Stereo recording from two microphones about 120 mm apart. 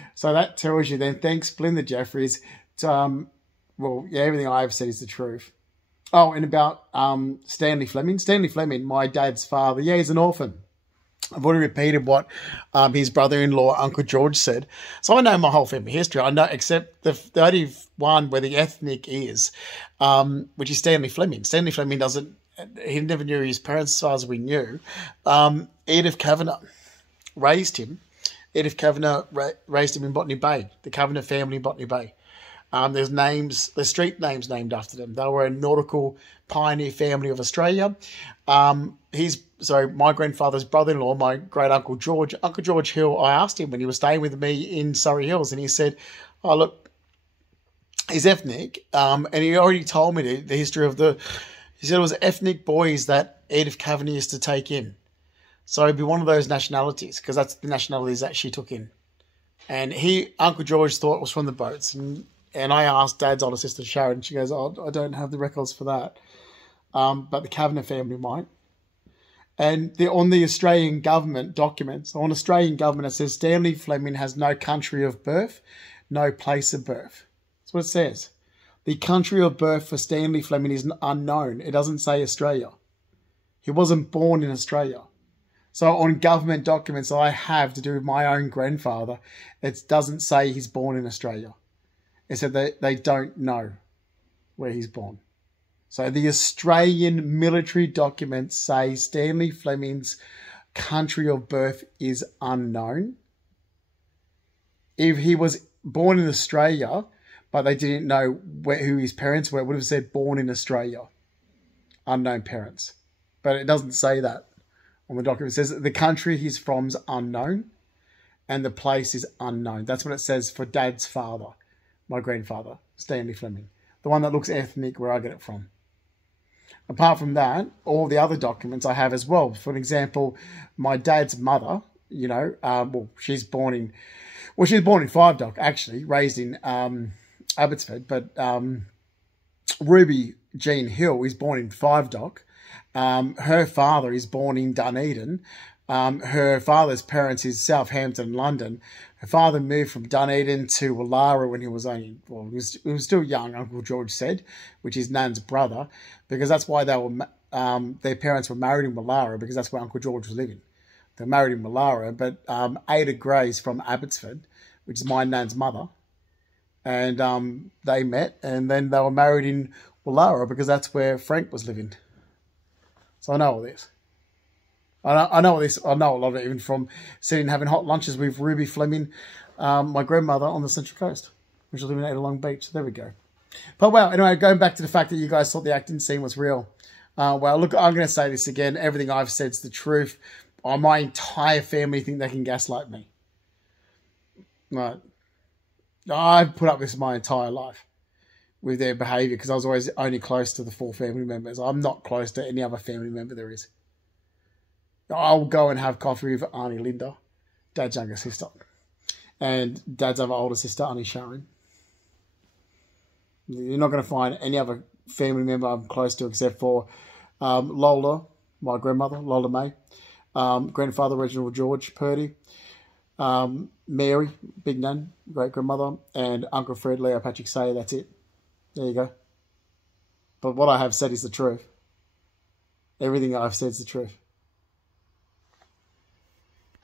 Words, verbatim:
So that tells you then, thanks, Belinda Jeffries. To, um, well, yeah, everything I've said is the truth. Oh, and about um, Stanley Fleming. Stanley Fleming, my dad's father. Yeah, he's an orphan. I've already repeated what um, his brother-in-law, Uncle George, said. So I know my whole family history. I know, except the, the only one where the ethnic is, um, which is Stanley Fleming. Stanley Fleming doesn't, he never knew his parents as far as we knew. Um, Edith Kavanagh raised him. Edith Kavanagh ra raised him in Botany Bay, the Kavanagh family in Botany Bay. Um, there's names, there's street names named after them. They were a nautical pioneer family of Australia. Um, he's, so my grandfather's brother-in-law, my great uncle George, Uncle George Hill, I asked him when he was staying with me in Surrey Hills, and he said, oh, look, he's ethnic. Um, and he already told me the, the history of the, he said it was ethnic boys that Edith Kavanagh used to take in. So it'd be one of those nationalities, because that's the nationalities that she took in. And he, Uncle George, thought it was from the boats. And And I asked Dad's older sister, Sharon, and she goes, oh, I don't have the records for that. Um, but the Kavanagh family might. And they're on the Australian government documents, on Australian government, it says Stanley Fleming has no country of birth, no place of birth. That's what it says. The country of birth for Stanley Fleming is unknown. It doesn't say Australia. He wasn't born in Australia. So on government documents I have to do with my own grandfather, it doesn't say he's born in Australia. It said they, they don't know where he's born. So the Australian military documents say Stanley Fleming's country of birth is unknown. If he was born in Australia, but they didn't know where, who his parents were, it would have said born in Australia. Unknown parents. But it doesn't say that on the document. It says that the country he's from is unknown and the place is unknown. That's what it says for Dad's father. My grandfather, Stanley Fleming. The one that looks ethnic where I get it from. Apart from that, all the other documents I have as well. For example, my dad's mother, you know, um, well, she's born in, well, she was born in Five Dock, actually, raised in um, Abbotsford. But um, Ruby Jean Hill is born in Five Dock. Um, her father is born in Dunedin. Um, her father's parents is Southampton, London. Her father moved from Dunedin to Woollahra when he was only, well, he was, he was still young, Uncle George said, which is Nan's brother, because that's why they were, um, their parents were married in Woollahra, because that's where Uncle George was living. They were married in Woollahra, but um, Ada Gray's from Abbotsford, which is my Nan's mother, and um, they met, and then they were married in Woollahra, because that's where Frank was living. So I know all this. I know, I know this. I know a lot of it, even from sitting having hot lunches with Ruby Fleming, um, my grandmother on the Central Coast, which was living at Long Beach. So there we go. But well, anyway, going back to the fact that you guys thought the acting scene was real. Uh, well, look, I'm going to say this again. Everything I've said is the truth. Oh, my entire family think they can gaslight me. Right. I've put up with this my entire life with their behaviour because I was always only close to the four family members. I'm not close to any other family member there is. I'll go and have coffee with Auntie Linda, Dad's younger sister, and Dad's other older sister, Auntie Sharon. You're not going to find any other family member I'm close to except for um, Lola, my grandmother, Lola May, um, grandfather Reginald George Purdy, um, Mary, Big Nan, great-grandmother, and Uncle Fred, Leo Patrick Sayer. That's it. There you go. But what I have said is the truth. Everything I've said is the truth.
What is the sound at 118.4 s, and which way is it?
Speech, 10° left (ahead or behind).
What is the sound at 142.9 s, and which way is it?
Speech, 10° left (ahead or behind).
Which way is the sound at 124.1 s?
30° left (ahead or behind).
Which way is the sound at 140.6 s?
10° left (ahead or behind).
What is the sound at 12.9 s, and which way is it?
Speech, centre (ahead or behind).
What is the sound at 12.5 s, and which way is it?
Speech, 20° right (ahead or behind).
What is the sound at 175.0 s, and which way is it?
Speech, 10° left (ahead or behind).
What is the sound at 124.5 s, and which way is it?
Speech, 15° left (ahead or behind).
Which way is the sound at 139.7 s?
5° left (ahead or behind).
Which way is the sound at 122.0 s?
15° left (ahead or behind).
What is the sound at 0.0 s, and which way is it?
Speech, 10° left (ahead or behind).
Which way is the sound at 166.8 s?
10° left (ahead or behind).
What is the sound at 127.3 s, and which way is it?
Speech, 15° left (ahead or behind).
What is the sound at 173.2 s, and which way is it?
Speech, 10° left (ahead or behind).